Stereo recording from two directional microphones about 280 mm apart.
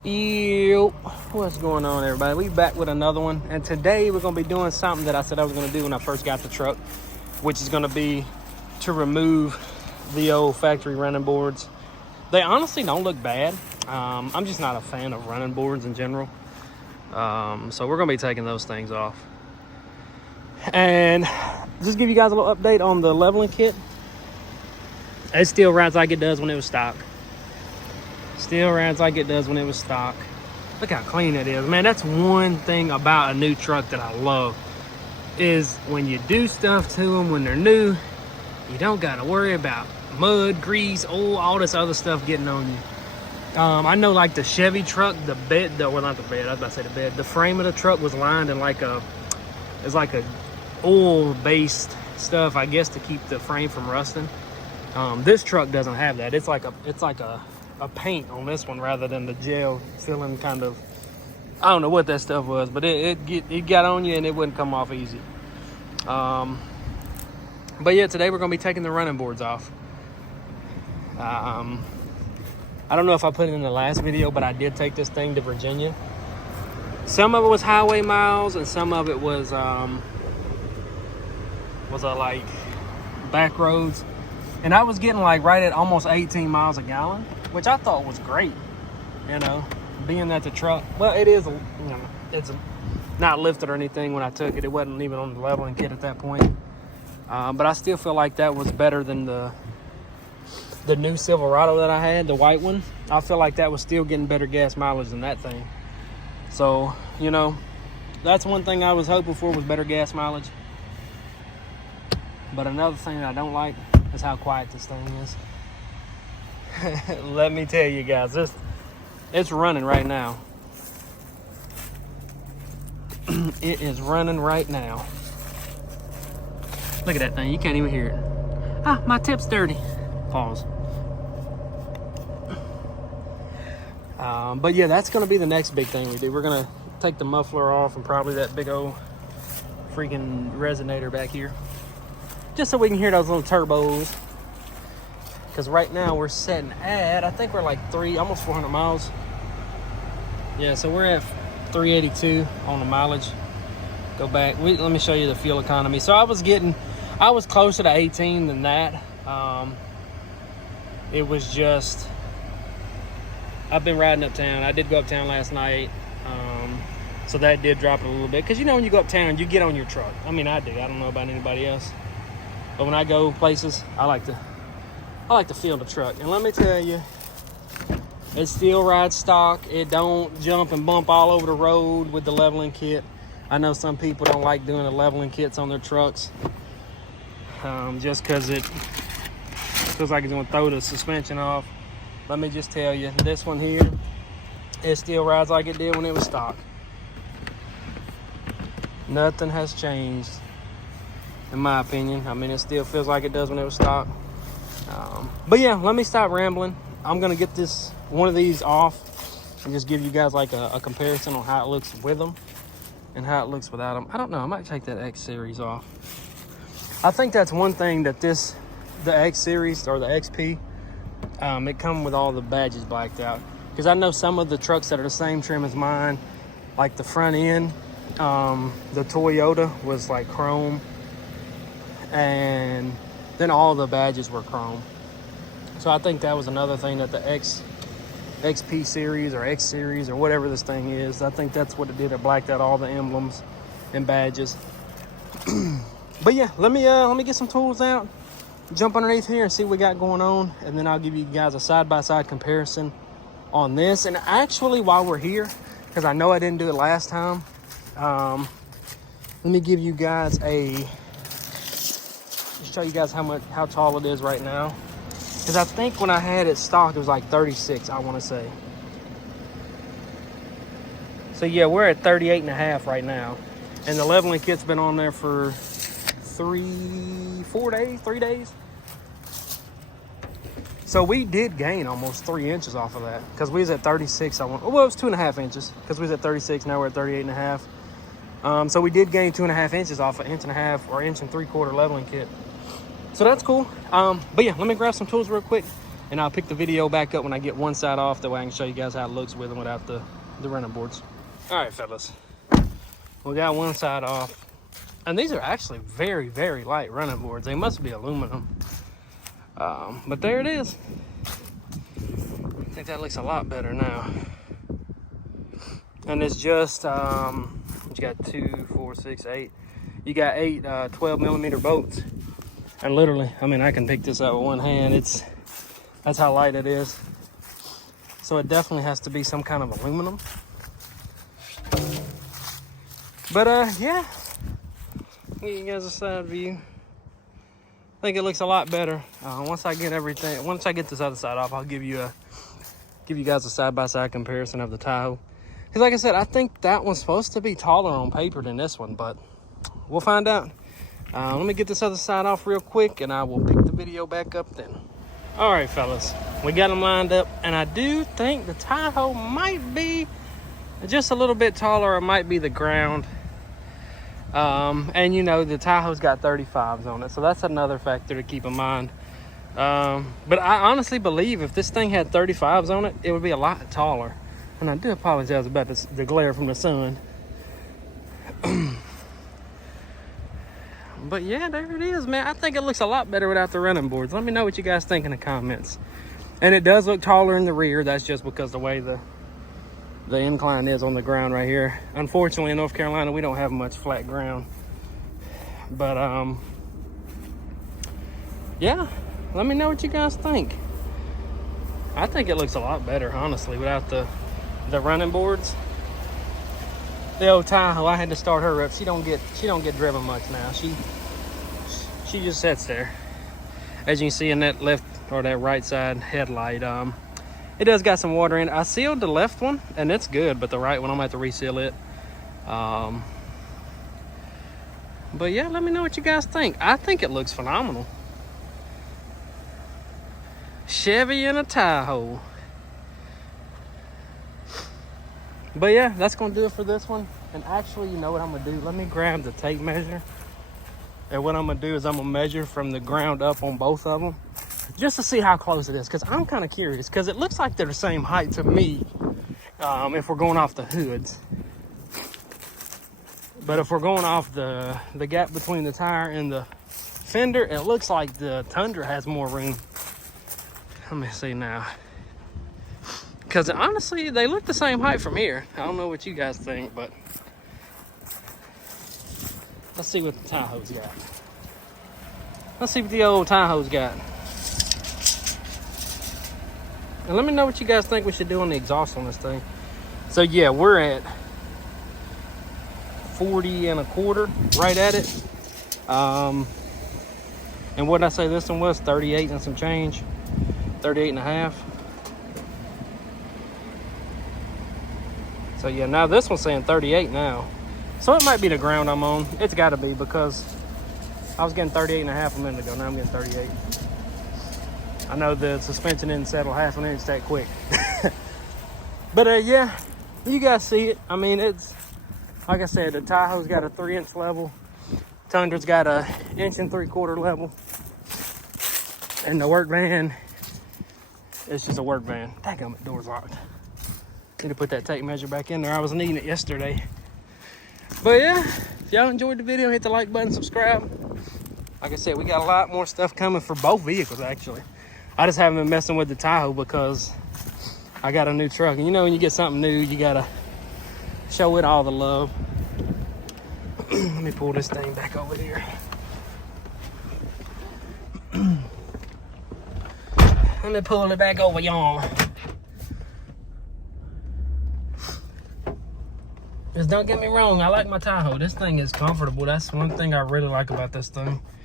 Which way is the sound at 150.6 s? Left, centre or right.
Left.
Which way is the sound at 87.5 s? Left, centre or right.
Centre.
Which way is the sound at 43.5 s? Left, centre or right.
Centre.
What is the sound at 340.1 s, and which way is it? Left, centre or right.
Speech, centre.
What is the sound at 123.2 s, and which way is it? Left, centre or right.
Speech, centre.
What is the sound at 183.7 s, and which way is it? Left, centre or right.
Speech, left.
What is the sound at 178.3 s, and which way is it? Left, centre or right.
Speech, left.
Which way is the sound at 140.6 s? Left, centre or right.
Centre.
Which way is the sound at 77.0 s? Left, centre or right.
Centre.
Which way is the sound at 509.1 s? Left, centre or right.
Centre.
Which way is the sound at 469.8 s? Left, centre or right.
Centre.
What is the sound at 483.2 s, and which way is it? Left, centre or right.
Speech, centre.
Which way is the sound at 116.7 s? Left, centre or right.
Centre.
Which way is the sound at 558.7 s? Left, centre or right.
Centre.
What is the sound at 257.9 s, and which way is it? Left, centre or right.
Speech, centre.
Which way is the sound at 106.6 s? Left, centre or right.
Centre.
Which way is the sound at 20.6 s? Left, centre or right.
Centre.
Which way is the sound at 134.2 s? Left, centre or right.
Centre.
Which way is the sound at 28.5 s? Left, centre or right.
Centre.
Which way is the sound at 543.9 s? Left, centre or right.
Centre.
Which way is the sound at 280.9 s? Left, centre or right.
Centre.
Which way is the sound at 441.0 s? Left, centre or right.
Centre.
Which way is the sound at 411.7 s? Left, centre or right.
Centre.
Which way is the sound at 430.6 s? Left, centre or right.
Centre.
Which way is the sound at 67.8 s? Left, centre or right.
Centre.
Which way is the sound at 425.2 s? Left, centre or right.
Centre.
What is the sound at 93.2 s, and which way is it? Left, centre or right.
Speech, centre.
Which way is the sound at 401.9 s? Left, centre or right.
Centre.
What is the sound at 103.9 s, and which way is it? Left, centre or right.
Speech, right.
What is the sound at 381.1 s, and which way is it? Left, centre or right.
Speech, centre.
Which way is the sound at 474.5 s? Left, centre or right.
Right.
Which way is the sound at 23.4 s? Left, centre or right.
Centre.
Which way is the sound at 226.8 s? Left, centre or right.
Centre.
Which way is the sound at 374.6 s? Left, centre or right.
Centre.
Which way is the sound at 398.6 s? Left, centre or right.
Centre.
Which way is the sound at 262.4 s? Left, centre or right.
Centre.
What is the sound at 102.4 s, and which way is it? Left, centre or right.
A man's voice, right.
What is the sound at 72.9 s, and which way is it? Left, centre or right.
Speech, centre.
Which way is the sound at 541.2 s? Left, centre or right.
Centre.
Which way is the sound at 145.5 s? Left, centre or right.
Centre.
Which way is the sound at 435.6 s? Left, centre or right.
Centre.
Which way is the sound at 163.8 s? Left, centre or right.
Left.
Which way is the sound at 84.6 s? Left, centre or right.
Centre.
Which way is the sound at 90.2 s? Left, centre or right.
Centre.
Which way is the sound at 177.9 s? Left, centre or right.
Left.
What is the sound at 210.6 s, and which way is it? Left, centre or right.
Speech, left.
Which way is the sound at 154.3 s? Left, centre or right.
Centre.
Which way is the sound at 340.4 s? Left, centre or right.
Centre.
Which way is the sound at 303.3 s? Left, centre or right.
Centre.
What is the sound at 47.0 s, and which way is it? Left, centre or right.
Speech, centre.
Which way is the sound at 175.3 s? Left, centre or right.
Left.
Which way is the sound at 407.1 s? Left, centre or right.
Centre.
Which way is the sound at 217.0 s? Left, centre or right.
Centre.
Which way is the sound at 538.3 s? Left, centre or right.
Centre.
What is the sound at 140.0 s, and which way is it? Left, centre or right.
A man's voice, centre.